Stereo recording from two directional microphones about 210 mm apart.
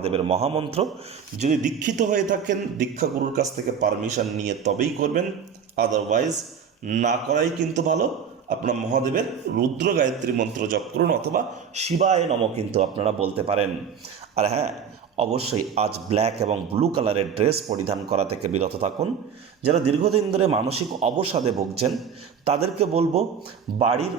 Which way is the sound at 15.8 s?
30° right (ahead or behind).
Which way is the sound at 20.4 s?
30° right (ahead or behind).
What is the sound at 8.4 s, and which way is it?
A man's voice, 50° right (ahead or behind).